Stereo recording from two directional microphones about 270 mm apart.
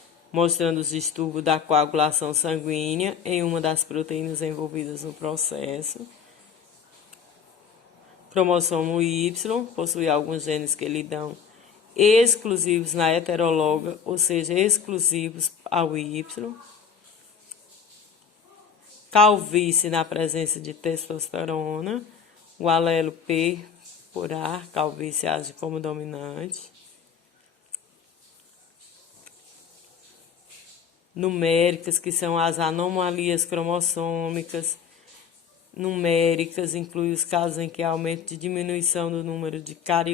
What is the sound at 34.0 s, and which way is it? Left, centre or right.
Speech, centre.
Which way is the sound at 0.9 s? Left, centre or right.
Right.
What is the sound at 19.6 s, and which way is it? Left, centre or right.
Speech, centre.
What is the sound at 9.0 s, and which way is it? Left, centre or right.
Speech, centre.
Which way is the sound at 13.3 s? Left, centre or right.
Right.